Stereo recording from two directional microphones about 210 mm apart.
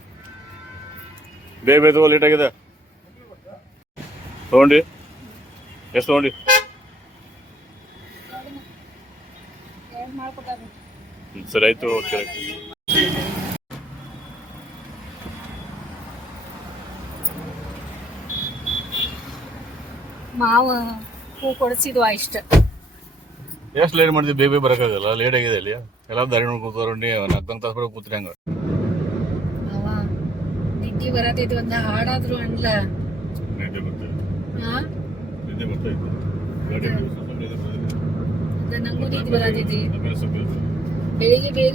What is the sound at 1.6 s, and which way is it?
A man's voice, 15° right (ahead or behind).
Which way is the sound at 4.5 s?
Centre (ahead or behind).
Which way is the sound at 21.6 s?
5° right (ahead or behind).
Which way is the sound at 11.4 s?
Centre (ahead or behind).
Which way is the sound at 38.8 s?
10° right (ahead or behind).